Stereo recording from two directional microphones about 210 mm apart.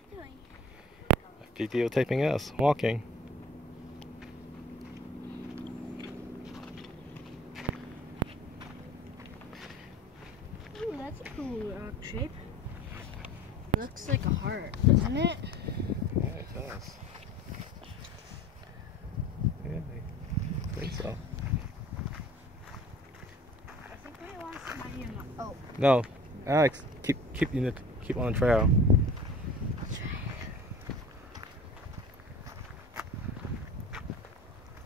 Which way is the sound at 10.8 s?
5° right (ahead or behind).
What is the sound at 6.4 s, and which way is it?
Vehicle, centre (ahead or behind).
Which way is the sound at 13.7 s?
40° right (ahead or behind).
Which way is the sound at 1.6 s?
Centre (ahead or behind).